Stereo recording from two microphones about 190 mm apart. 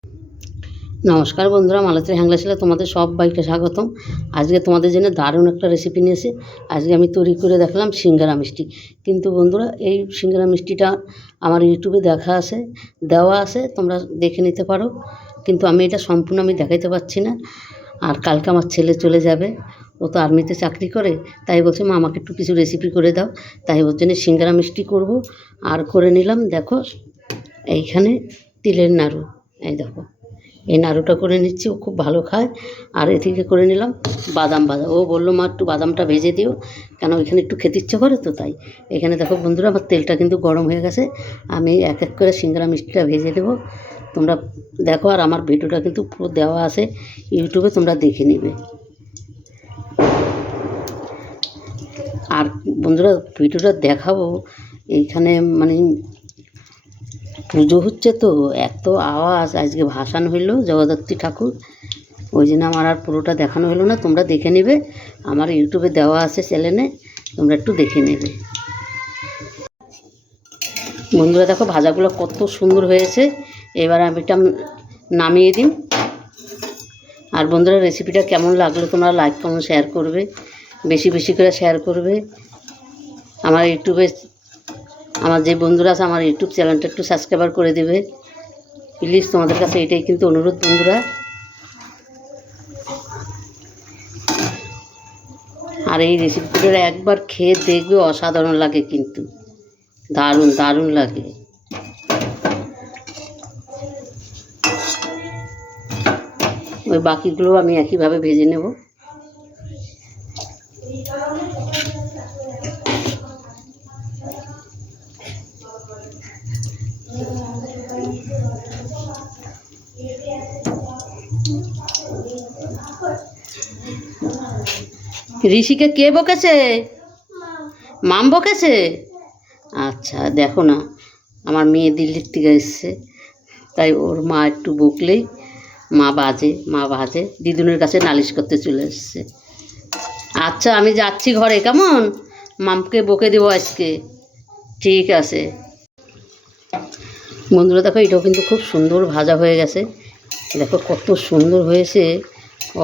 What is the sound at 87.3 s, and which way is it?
Speech, centre (ahead or behind).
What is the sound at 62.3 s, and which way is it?
Speech, 15° left (ahead or behind).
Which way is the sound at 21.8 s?
5° left (ahead or behind).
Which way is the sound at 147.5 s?
Centre (ahead or behind).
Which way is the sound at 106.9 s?
5° right (ahead or behind).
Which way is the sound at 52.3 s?
10° left (ahead or behind).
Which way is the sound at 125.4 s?
5° left (ahead or behind).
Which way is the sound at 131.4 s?
5° left (ahead or behind).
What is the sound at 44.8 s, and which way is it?
Speech, 10° left (ahead or behind).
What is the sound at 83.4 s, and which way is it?
Speech, centre (ahead or behind).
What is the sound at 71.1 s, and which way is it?
Speech, 5° right (ahead or behind).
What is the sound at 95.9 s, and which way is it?
Speech, 5° left (ahead or behind).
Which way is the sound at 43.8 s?
10° left (ahead or behind).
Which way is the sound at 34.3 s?
Centre (ahead or behind).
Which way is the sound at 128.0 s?
5° left (ahead or behind).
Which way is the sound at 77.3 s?
Centre (ahead or behind).